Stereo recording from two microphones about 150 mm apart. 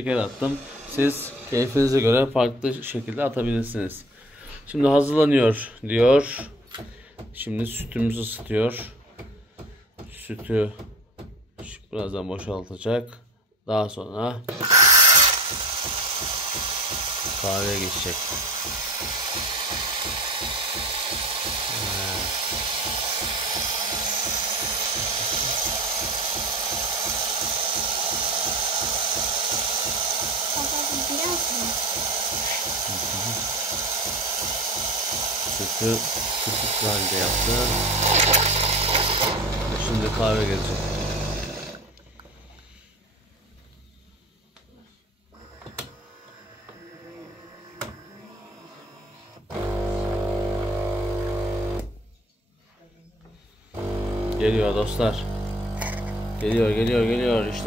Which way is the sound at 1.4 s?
20° right (ahead or behind).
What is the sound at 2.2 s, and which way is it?
Speech, 5° right (ahead or behind).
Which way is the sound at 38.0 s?
50° right (ahead or behind).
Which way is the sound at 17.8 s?
30° right (ahead or behind).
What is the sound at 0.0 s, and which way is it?
Speech, 10° right (ahead or behind).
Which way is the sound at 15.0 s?
30° right (ahead or behind).